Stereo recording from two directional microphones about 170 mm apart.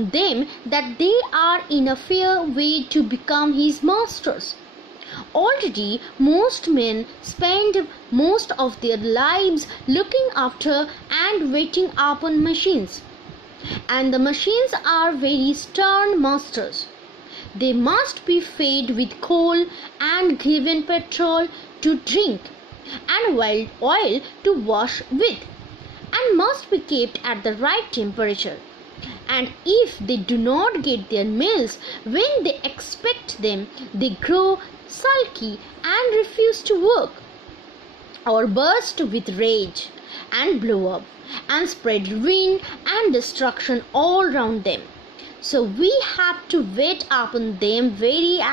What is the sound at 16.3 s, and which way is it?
Speech, 30° left (ahead or behind).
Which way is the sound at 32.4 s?
30° left (ahead or behind).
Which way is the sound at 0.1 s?
30° left (ahead or behind).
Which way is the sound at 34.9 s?
25° left (ahead or behind).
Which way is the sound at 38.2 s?
25° left (ahead or behind).